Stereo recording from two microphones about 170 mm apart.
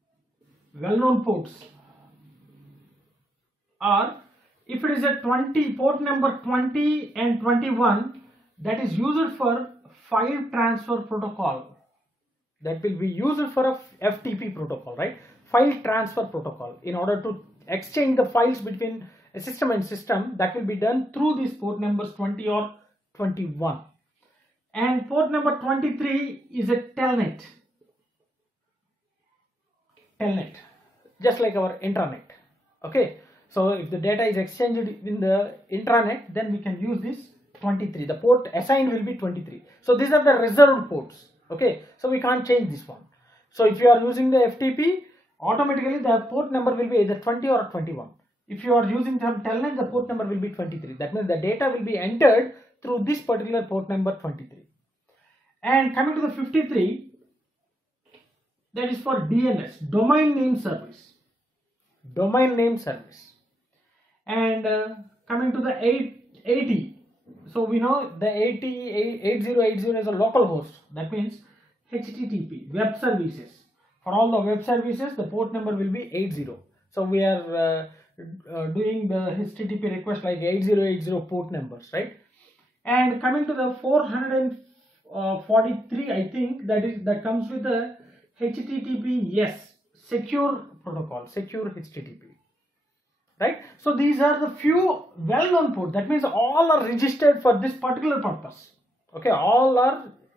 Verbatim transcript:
well-known ports, or if it is a twenty, port number twenty and twenty-one, that is used for file transfer protocol, that will be used for a F T P protocol, right? File transfer protocol. In order to exchange the files between a system and system, that will be done through these port numbers twenty or twenty-one. And port number twenty-three is a telnet. Telnet, just like our intranet. Okay, so if the data is exchanged in the intranet, then we can use this twenty-three. The port assigned will be twenty-three. So these are the reserved ports. Okay, so we can't change this one. So if you are using the F T P, automatically the port number will be either twenty or twenty-one. If you are using some telnet, the port number will be twenty-three. That means the data will be entered through this particular port number twenty-three. And coming to the fifty-three, that is for D N S, domain name service. Domain name service. And uh, coming to the eighty, so we know the eighty, eighty eighty is a local host. That means H T T P, web services. For all the web services, the port number will be eighty. So we are uh, uh, doing the H T T P request like eighty eighty port numbers, right? And coming to the four hundred forty-three, I think that is that comes with the H T T P, yes, secure protocol, secure H T T P, right? So these are the few well-known ports. That means all are registered for this particular purpose. Okay, all are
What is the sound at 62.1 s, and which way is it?
Speech, 15° left (ahead or behind).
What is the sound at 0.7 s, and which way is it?
A man's voice, centre (ahead or behind).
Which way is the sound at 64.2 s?
5° left (ahead or behind).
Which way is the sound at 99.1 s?
20° left (ahead or behind).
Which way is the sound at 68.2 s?
20° left (ahead or behind).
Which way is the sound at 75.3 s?
10° left (ahead or behind).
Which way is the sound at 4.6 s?
5° left (ahead or behind).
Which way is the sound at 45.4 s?
Centre (ahead or behind).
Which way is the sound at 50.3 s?
20° left (ahead or behind).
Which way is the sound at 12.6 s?
20° left (ahead or behind).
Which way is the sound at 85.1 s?
Centre (ahead or behind).